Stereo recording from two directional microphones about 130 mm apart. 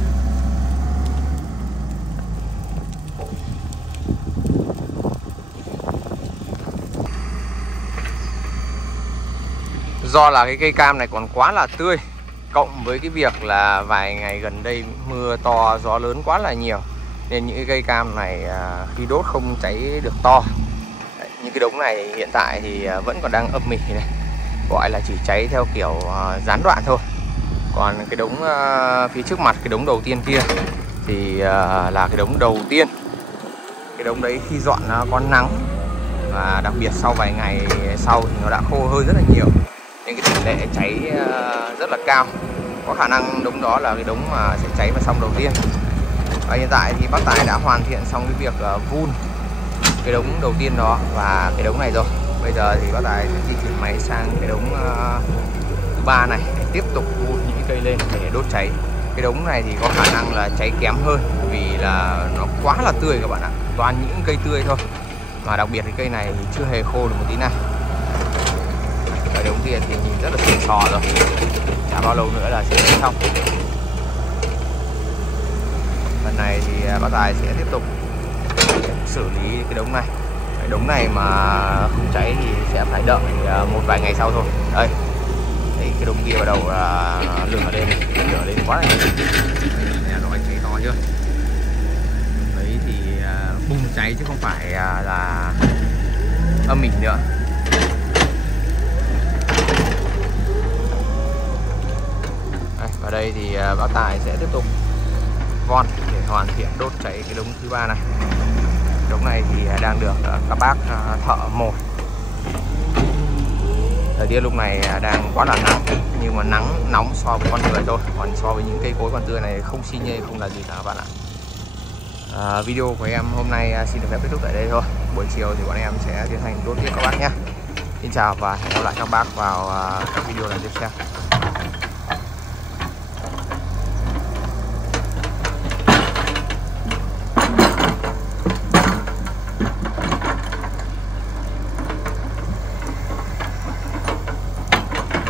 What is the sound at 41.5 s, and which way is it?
Speech, 5° right (ahead or behind).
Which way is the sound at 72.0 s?
10° right (ahead or behind).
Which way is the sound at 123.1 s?
20° right (ahead or behind).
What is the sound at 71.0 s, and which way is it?
Speech, 65° right (ahead or behind).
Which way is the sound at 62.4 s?
5° right (ahead or behind).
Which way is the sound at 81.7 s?
Centre (ahead or behind).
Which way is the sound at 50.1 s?
5° right (ahead or behind).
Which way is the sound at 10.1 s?
Centre (ahead or behind).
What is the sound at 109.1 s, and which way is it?
Speech, 20° right (ahead or behind).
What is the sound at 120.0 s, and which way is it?
Speech, 5° right (ahead or behind).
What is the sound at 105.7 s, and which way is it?
Speech, 10° right (ahead or behind).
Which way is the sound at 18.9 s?
25° right (ahead or behind).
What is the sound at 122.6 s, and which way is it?
Speech, 5° right (ahead or behind).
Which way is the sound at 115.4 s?
5° right (ahead or behind).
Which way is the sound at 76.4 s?
5° right (ahead or behind).